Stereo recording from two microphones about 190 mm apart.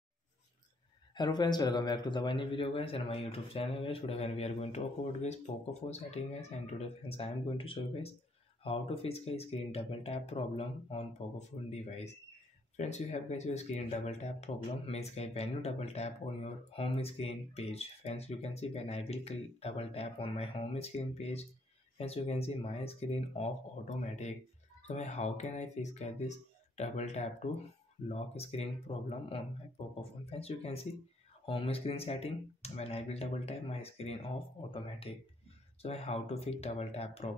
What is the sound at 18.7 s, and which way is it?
Speech, 35° left (ahead or behind).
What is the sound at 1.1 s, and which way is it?
A man's voice, 25° left (ahead or behind).